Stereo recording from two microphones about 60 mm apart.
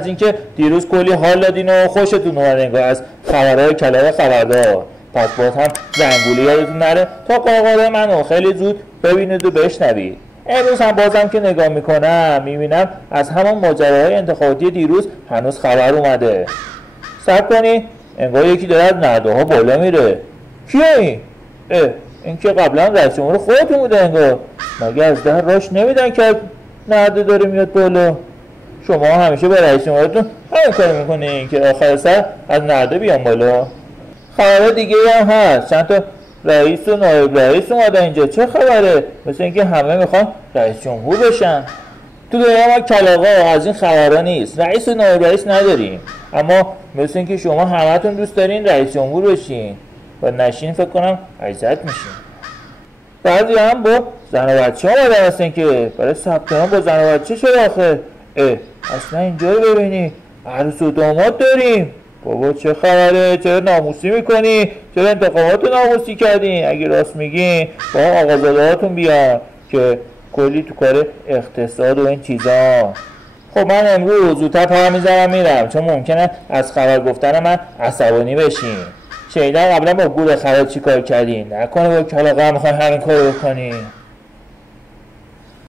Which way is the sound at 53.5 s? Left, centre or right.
Centre.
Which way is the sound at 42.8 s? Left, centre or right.
Centre.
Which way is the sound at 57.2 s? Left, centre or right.
Centre.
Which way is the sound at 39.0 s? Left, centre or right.
Centre.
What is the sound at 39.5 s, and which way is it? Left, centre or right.
A man's voice, centre.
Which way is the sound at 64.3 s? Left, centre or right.
Centre.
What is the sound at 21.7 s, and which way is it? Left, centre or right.
A man's voice, centre.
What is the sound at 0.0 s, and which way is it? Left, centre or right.
A man's voice, centre.